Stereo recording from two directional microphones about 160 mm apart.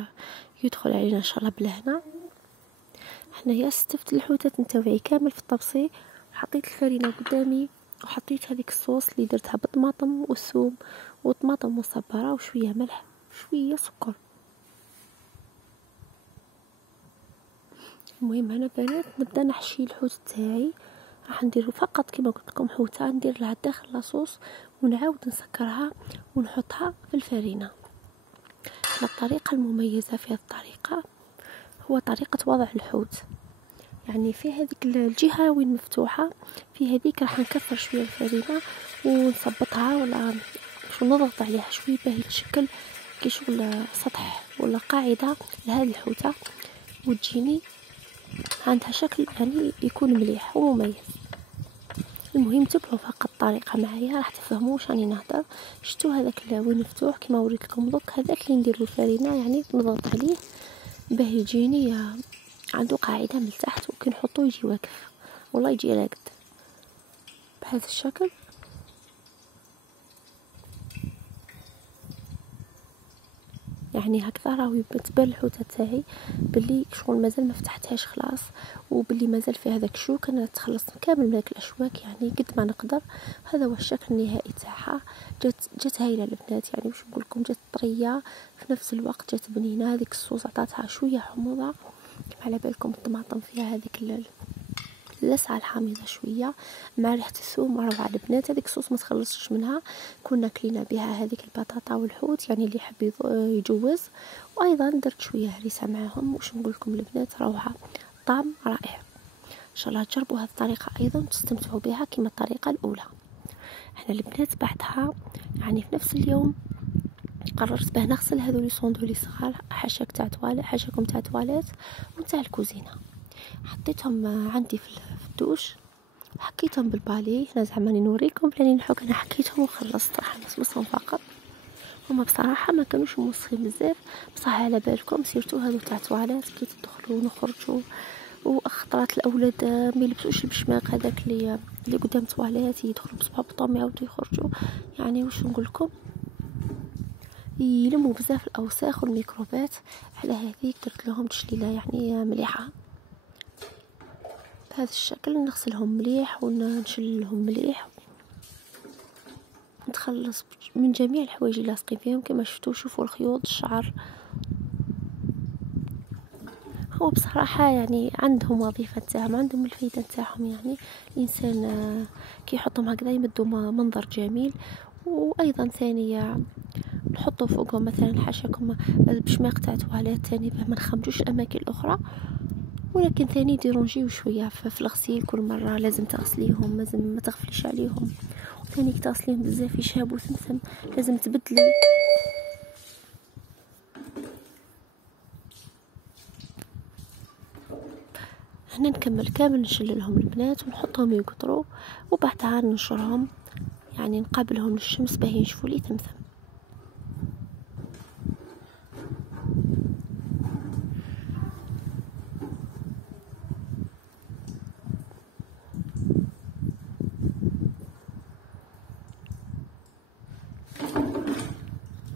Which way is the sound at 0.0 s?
30° right (ahead or behind).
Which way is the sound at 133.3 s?
35° right (ahead or behind).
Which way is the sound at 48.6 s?
40° right (ahead or behind).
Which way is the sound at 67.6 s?
30° right (ahead or behind).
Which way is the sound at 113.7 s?
35° right (ahead or behind).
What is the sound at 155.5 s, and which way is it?
Speech, 25° right (ahead or behind).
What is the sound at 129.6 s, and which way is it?
Speech, 40° right (ahead or behind).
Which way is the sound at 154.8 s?
25° right (ahead or behind).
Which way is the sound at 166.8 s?
35° right (ahead or behind).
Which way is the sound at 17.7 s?
25° right (ahead or behind).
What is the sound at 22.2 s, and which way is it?
Speech, 35° right (ahead or behind).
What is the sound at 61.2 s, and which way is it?
A woman's voice, 35° right (ahead or behind).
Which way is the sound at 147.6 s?
25° right (ahead or behind).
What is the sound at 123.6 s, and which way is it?
Speech, 25° right (ahead or behind).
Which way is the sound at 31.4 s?
45° right (ahead or behind).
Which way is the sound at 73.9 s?
35° right (ahead or behind).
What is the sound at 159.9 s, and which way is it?
Speech, 30° right (ahead or behind).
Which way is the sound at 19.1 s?
35° right (ahead or behind).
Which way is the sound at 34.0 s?
45° right (ahead or behind).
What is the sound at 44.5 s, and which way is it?
A woman's voice, 40° right (ahead or behind).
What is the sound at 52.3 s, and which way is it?
A woman's voice, 40° right (ahead or behind).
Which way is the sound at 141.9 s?
40° right (ahead or behind).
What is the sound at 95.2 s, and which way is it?
Speech, 30° right (ahead or behind).